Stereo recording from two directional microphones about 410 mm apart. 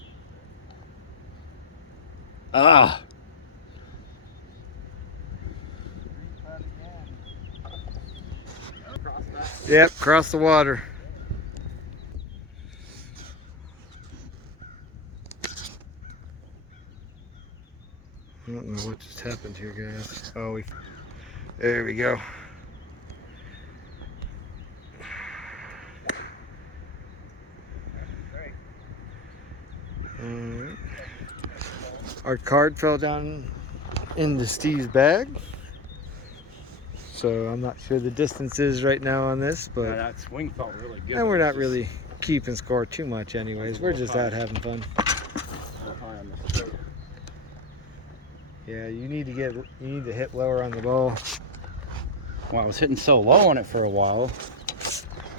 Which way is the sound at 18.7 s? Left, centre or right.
Centre.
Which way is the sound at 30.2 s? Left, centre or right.
Centre.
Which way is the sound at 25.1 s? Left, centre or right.
Centre.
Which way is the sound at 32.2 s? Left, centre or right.
Centre.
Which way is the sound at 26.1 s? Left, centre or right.
Left.